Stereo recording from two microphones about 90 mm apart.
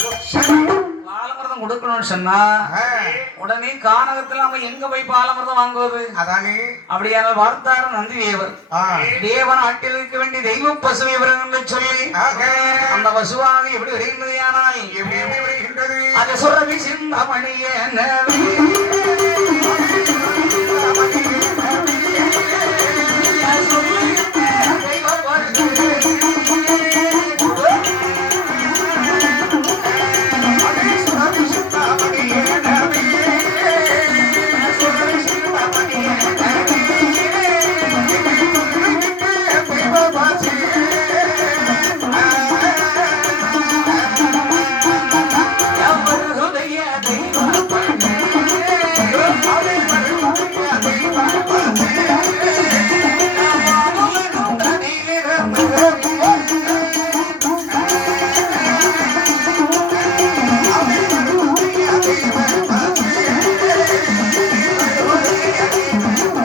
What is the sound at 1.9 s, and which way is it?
Speech, 35° right (ahead or behind).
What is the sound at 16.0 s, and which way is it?
Speech, 40° right (ahead or behind).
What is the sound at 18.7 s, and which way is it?
Music, 25° right (ahead or behind).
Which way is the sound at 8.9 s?
35° right (ahead or behind).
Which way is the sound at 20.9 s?
30° right (ahead or behind).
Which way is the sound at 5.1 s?
35° right (ahead or behind).